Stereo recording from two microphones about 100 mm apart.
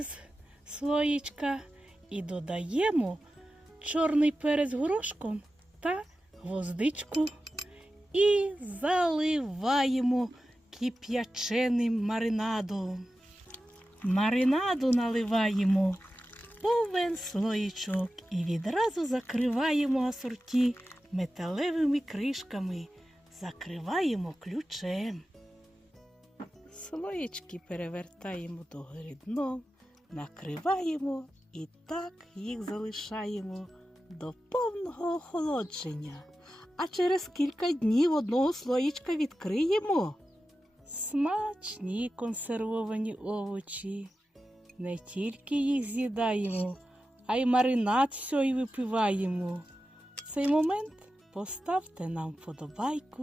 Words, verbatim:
слоєчка і додаємо чорний перець горошком та гвоздичку. І заливаємо кип'яченим маринадом. Маринаду наливаємо повен слоєчок і відразу закриваємо асорті металевими кришками. Закриваємо ключем. Слоєчки перевертаємо догори дном, накриваємо і так їх залишаємо до повного охолодження. А через кілька днів одного слоєчка відкриємо. Смачні консервовані овочі. Не тільки їх з'їдаємо, а й маринад сьой випиваємо. В цей момент поставте нам вподобайку.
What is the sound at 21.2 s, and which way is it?
Speech, centre (ahead or behind).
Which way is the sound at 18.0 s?
Centre (ahead or behind).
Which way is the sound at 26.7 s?
10° left (ahead or behind).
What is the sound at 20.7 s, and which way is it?
Speech, 25° left (ahead or behind).